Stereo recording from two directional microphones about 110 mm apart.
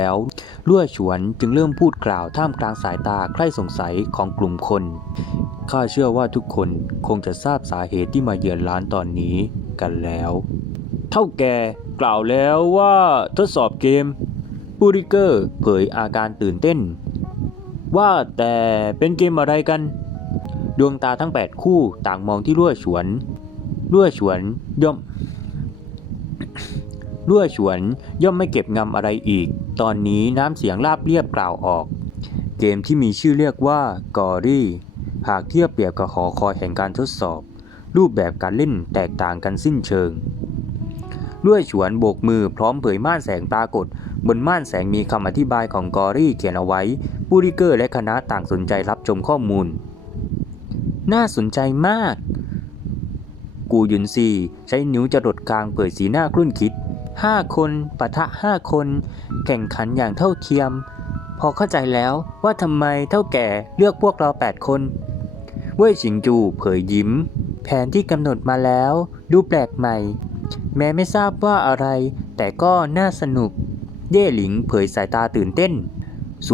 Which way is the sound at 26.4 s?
30° left (ahead or behind).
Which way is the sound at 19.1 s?
50° left (ahead or behind).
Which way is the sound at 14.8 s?
40° left (ahead or behind).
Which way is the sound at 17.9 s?
50° left (ahead or behind).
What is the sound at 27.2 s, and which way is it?
Speech, 45° left (ahead or behind).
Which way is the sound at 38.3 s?
35° left (ahead or behind).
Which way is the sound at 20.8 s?
40° left (ahead or behind).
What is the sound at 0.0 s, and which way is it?
Speech, 45° left (ahead or behind).